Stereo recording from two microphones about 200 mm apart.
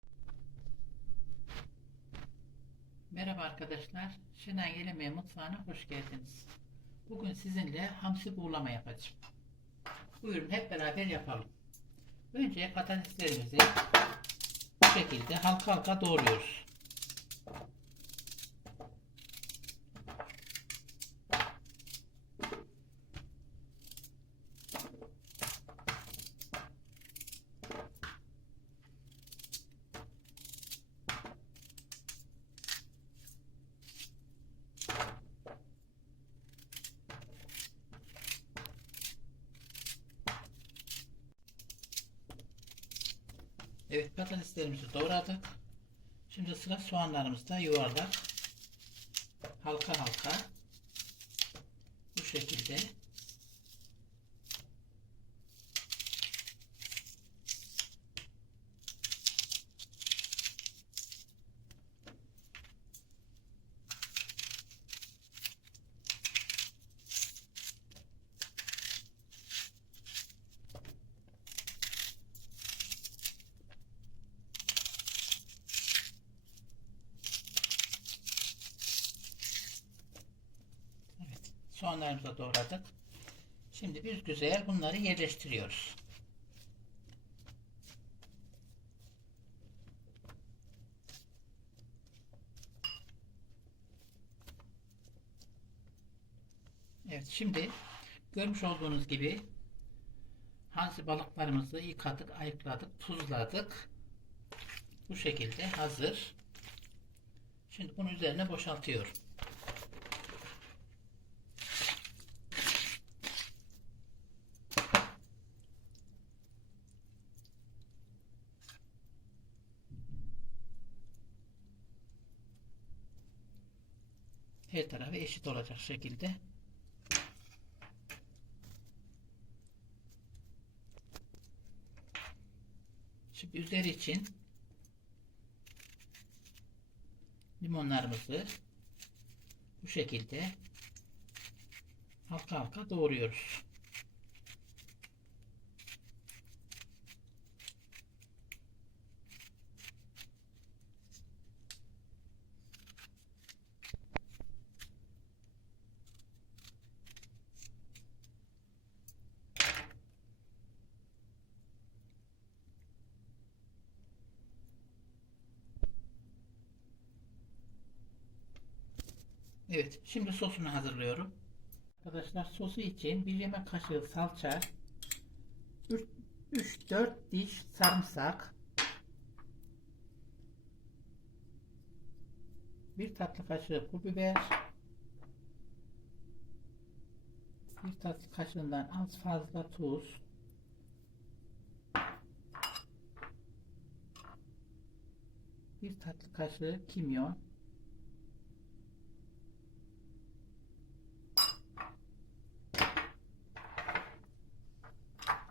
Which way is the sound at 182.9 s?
15° left (ahead or behind).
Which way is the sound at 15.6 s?
45° left (ahead or behind).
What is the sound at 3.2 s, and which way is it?
Speech, 50° left (ahead or behind).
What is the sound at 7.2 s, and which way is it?
Speech, 50° left (ahead or behind).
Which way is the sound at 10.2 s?
45° left (ahead or behind).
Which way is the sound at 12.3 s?
45° left (ahead or behind).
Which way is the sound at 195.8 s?
15° left (ahead or behind).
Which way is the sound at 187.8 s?
20° left (ahead or behind).